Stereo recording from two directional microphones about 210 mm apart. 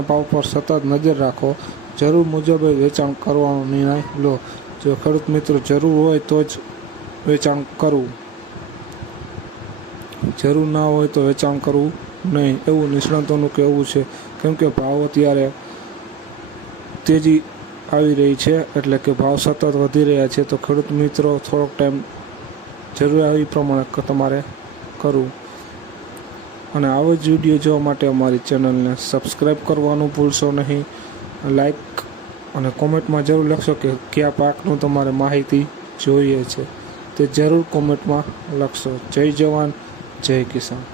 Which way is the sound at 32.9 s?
40° right (ahead or behind).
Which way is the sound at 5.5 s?
40° right (ahead or behind).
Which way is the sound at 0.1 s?
40° right (ahead or behind).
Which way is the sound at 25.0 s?
40° right (ahead or behind).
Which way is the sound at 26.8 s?
45° right (ahead or behind).